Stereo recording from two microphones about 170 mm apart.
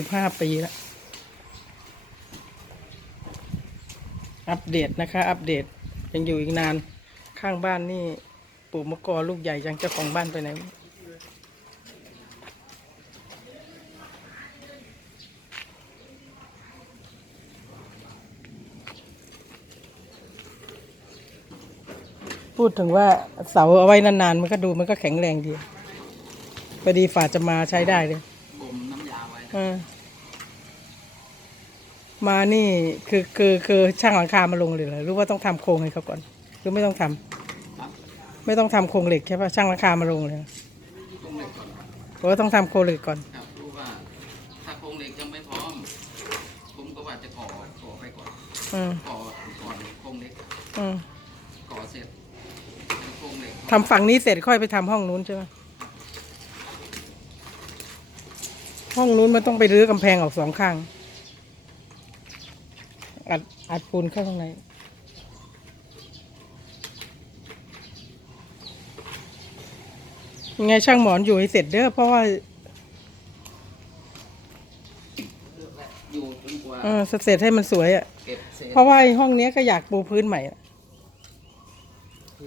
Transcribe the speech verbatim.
ห้าปีแล้วอัปเดตนะคะอัปเดตยังอยู่อีกนานข้างบ้านนี่ปลูกมะกอลูกใหญ่ยังเจ้าของบ้านไปไหนพูดถึงว่าเสาเอาไว้นานๆมันก็ดูมันก็แข็งแรงดีพอดีฝาจะมาใช้ได้เลยบ่มน้ำยาไว้มานี่คือคือคือช่างหลังคามาลงเลยเหรอรู้ว่าต้องทำโครงให้เขาก่อนหรือไม่ต้องทำไม่ต้องทำโครงเหล็กใช่ป่ะช่างหลังคามาลงเลยเพราะว่าต้องทำโครงเหล็กก่อนครับรู้ว่าถ้าโครงเหล็กยังไม่พร้อมผมก็ว่าจะก่อก่อไปก่อนก่อก่อนโครงเหล็กก่อเสร็จโครงเหล็กทำฝั่งนี้เสร็จค่อยไปทำห้องนู้นใช่ไหมห้องนู้นมันต้องไปรื้อกำแพงออกสองข้างอัดอัดปูนเข้าข้างในยังไงช่างหมอนอยู่ให้เสร็จเด้อเพราะว่าอยู่จนกว่าเออเสร็จให้มันสวยอ่ะเพราะว่าห้องนี้ก็อยากปูพื้นใหม่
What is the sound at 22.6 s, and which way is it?
Speech, 15° right (ahead or behind).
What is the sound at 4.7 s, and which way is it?
Speech, 5° left (ahead or behind).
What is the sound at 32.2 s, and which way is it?
Speech, 15° left (ahead or behind).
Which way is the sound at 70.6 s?
5° left (ahead or behind).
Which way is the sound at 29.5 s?
10° left (ahead or behind).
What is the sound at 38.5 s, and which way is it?
Speech, 15° left (ahead or behind).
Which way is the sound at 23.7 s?
5° right (ahead or behind).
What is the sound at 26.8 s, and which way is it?
Speech, 15° left (ahead or behind).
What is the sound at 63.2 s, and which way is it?
Speech, 75° left (ahead or behind).